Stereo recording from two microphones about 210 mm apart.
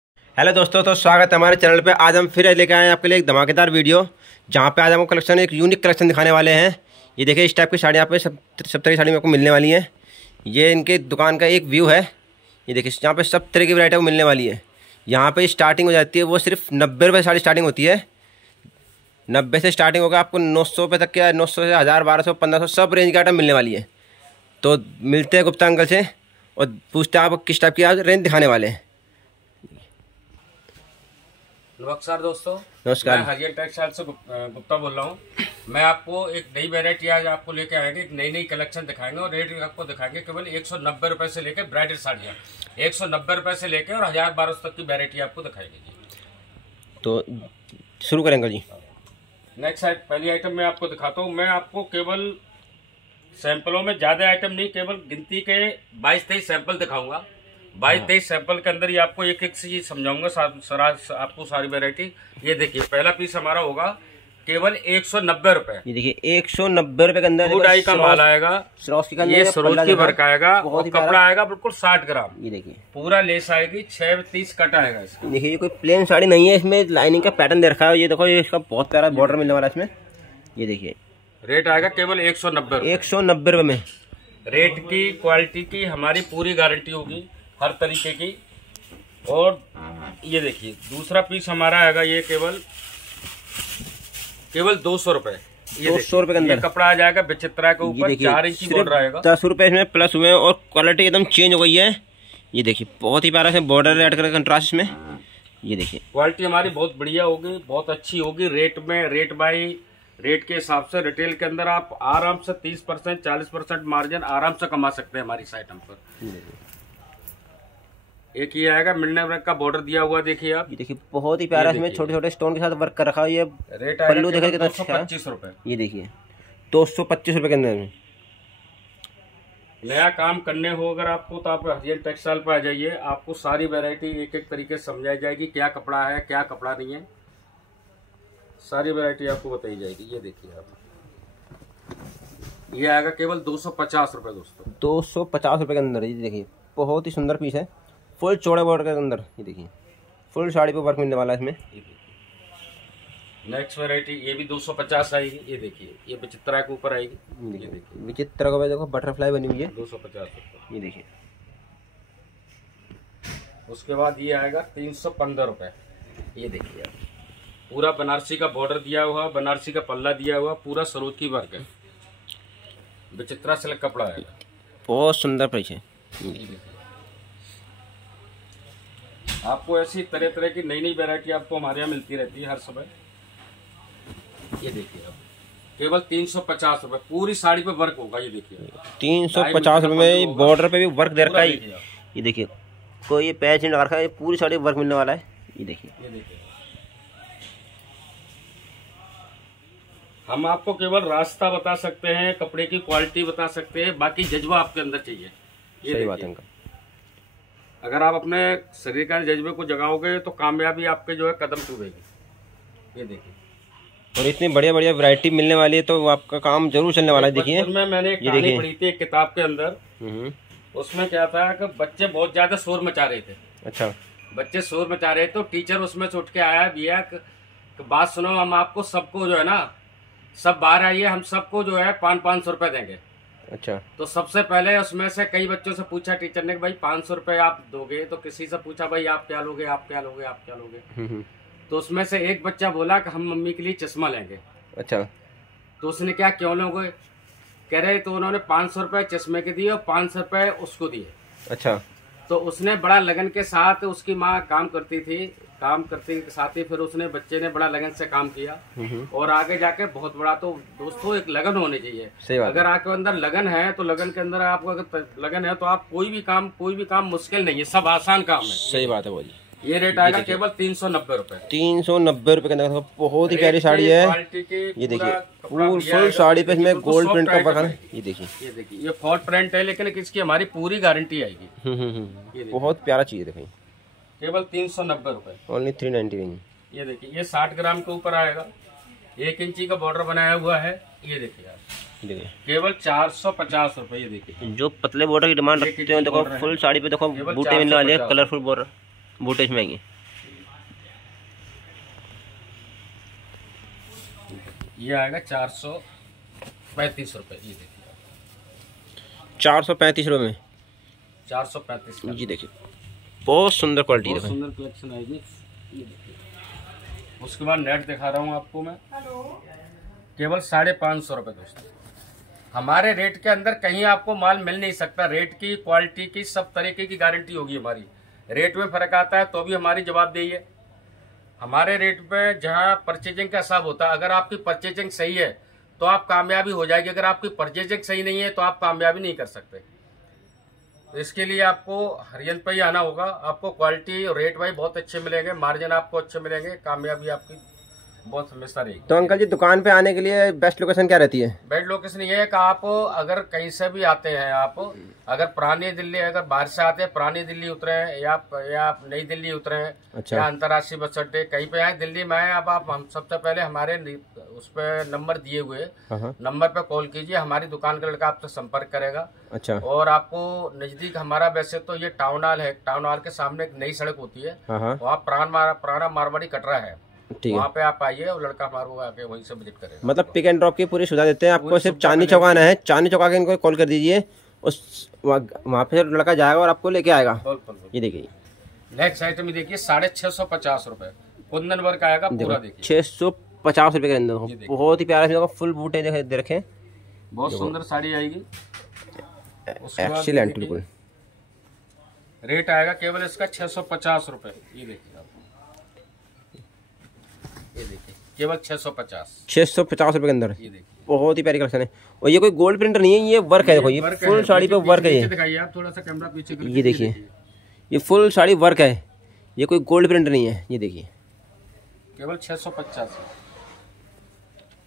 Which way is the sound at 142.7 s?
20° left (ahead or behind).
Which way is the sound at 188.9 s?
5° left (ahead or behind).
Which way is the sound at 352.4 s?
10° right (ahead or behind).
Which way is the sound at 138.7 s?
15° left (ahead or behind).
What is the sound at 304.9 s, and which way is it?
Speech, 5° left (ahead or behind).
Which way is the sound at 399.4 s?
5° right (ahead or behind).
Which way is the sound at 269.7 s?
15° left (ahead or behind).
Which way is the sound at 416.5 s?
5° right (ahead or behind).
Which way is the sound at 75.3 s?
10° left (ahead or behind).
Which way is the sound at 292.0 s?
10° left (ahead or behind).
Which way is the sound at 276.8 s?
5° left (ahead or behind).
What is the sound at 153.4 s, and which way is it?
Speech, 10° left (ahead or behind).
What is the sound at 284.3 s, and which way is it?
Speech, 10° left (ahead or behind).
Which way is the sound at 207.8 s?
20° left (ahead or behind).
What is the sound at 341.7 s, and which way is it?
Speech, 10° left (ahead or behind).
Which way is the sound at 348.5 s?
10° left (ahead or behind).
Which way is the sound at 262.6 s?
20° left (ahead or behind).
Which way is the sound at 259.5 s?
20° left (ahead or behind).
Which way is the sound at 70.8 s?
10° left (ahead or behind).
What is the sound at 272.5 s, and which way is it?
A man's voice, 25° right (ahead or behind).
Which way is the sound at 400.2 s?
15° left (ahead or behind).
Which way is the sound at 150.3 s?
Centre (ahead or behind).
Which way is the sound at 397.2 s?
20° left (ahead or behind).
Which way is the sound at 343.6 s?
5° left (ahead or behind).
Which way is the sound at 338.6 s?
Centre (ahead or behind).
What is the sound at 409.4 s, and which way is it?
A man's voice, centre (ahead or behind).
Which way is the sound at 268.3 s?
Centre (ahead or behind).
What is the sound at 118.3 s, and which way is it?
A man's voice, 15° left (ahead or behind).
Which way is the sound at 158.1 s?
20° left (ahead or behind).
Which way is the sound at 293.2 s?
20° right (ahead or behind).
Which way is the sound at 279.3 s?
5° left (ahead or behind).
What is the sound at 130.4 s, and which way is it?
Speech, 5° left (ahead or behind).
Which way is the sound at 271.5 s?
Centre (ahead or behind).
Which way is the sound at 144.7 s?
10° left (ahead or behind).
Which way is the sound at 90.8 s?
10° left (ahead or behind).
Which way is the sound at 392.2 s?
Centre (ahead or behind).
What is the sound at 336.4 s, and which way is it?
Speech, 15° left (ahead or behind).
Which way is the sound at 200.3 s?
10° left (ahead or behind).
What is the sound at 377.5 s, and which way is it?
A man's voice, 5° left (ahead or behind).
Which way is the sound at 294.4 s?
10° left (ahead or behind).